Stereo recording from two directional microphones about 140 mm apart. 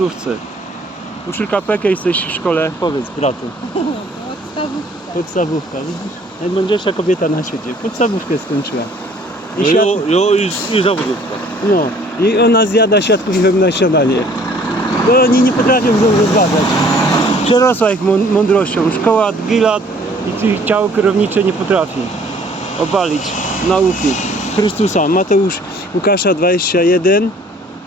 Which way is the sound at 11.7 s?
90° left.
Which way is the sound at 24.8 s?
70° left (ahead or behind).